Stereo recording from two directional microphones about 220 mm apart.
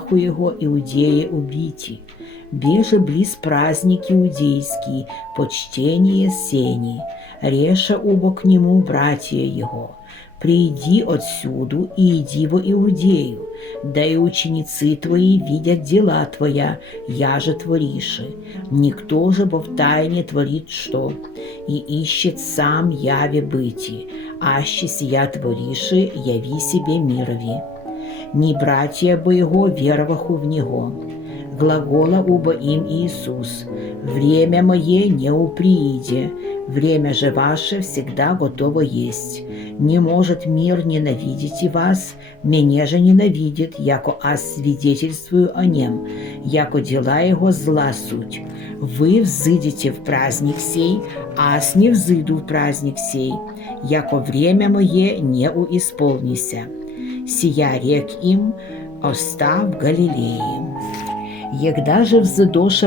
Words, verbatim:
у яго иудеи убити. Беже близ праздники иудейские, почтение сени, реша оба к нему братья его. Приди отсюду и иди во Иудею, да и ученицы твои видят дела твоя, я же твориши. Никто же бо в тайне творит что, и ищет сам яве быти, аще сия твориши, яви себе мирови. Не братья бы его вероваху в него. Глагола уба им Иисус, время мое не уприиде, время же ваше всегда готово есть. Не может мир ненавидеть и вас, меня же ненавидит, яко аз свидетельствую о нем, яко дела его зла суть. Вы взыдете в праздник сей, аз не взыду в праздник сей, яко время мое не уисполнися. Сия рек им, остав Галилеи. Егда же взыдоша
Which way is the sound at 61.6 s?
45° left (ahead or behind).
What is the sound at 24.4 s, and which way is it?
Music, 55° left (ahead or behind).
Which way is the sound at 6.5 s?
55° left (ahead or behind).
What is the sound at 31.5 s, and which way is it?
Speech, 45° left (ahead or behind).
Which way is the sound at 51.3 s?
50° left (ahead or behind).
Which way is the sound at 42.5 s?
45° left (ahead or behind).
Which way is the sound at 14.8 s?
55° left (ahead or behind).